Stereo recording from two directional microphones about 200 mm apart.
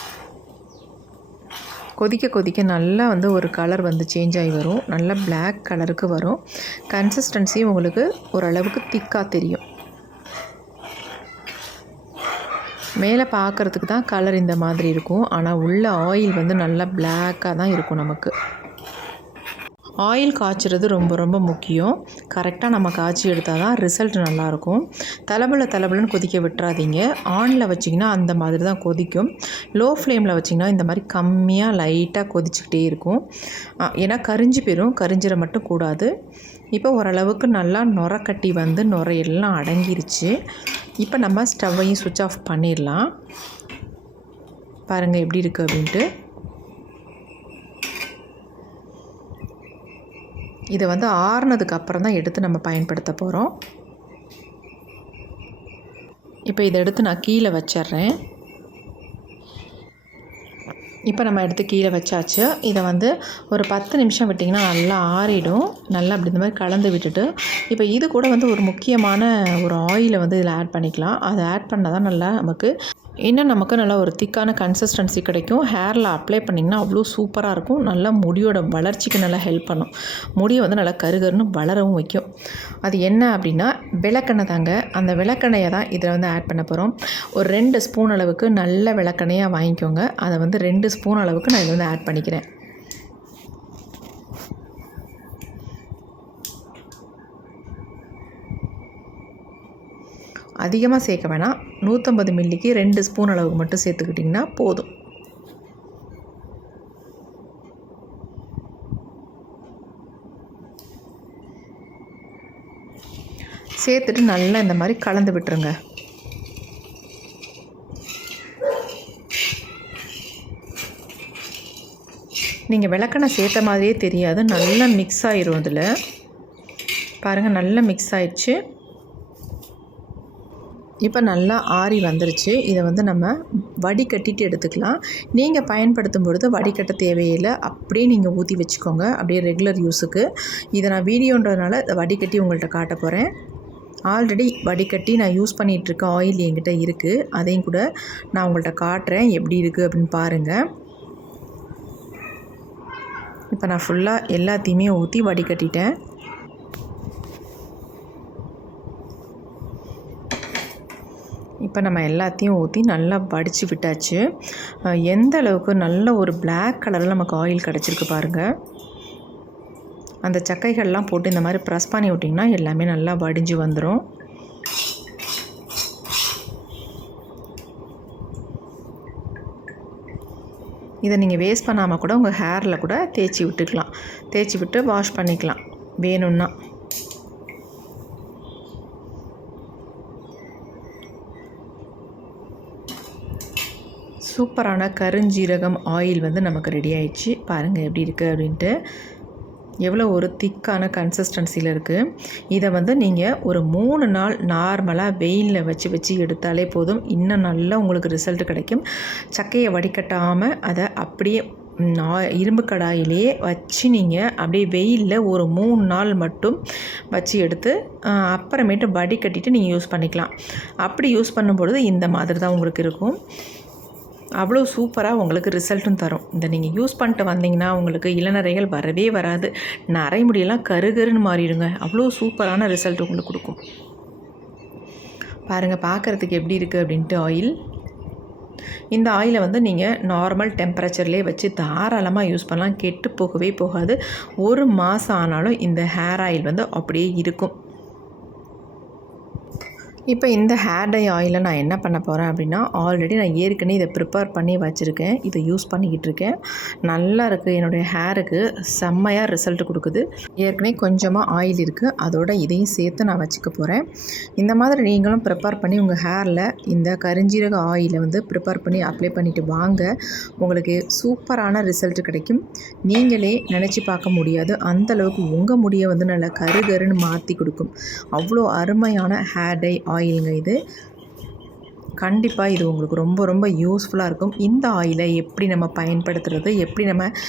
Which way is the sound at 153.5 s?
15° right (ahead or behind).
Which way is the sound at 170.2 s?
15° right (ahead or behind).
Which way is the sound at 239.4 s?
10° right (ahead or behind).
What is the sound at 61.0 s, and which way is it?
A woman's voice, 25° right (ahead or behind).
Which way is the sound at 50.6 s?
20° right (ahead or behind).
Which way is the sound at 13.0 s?
20° right (ahead or behind).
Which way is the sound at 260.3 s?
25° right (ahead or behind).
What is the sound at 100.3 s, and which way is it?
Speech, 15° right (ahead or behind).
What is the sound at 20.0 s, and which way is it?
Speech, 30° right (ahead or behind).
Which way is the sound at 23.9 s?
20° right (ahead or behind).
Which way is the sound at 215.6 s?
5° right (ahead or behind).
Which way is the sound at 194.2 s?
10° right (ahead or behind).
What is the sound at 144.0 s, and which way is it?
Speech, 15° right (ahead or behind).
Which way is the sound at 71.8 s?
20° right (ahead or behind).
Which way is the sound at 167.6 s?
15° right (ahead or behind).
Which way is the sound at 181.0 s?
15° right (ahead or behind).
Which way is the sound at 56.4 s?
25° right (ahead or behind).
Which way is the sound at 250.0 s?
20° right (ahead or behind).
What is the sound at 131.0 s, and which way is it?
A woman's voice, 20° right (ahead or behind).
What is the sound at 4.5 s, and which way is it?
Speech, 5° left (ahead or behind).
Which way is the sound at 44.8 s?
20° right (ahead or behind).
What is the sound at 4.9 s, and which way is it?
Speech, 15° right (ahead or behind).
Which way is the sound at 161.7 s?
15° right (ahead or behind).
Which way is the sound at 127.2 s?
10° right (ahead or behind).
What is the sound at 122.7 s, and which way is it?
Speech, 10° right (ahead or behind).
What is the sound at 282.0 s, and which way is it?
Speech, 10° right (ahead or behind).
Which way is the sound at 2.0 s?
10° right (ahead or behind).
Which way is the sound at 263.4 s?
15° right (ahead or behind).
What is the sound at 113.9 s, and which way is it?
Speech, 15° right (ahead or behind).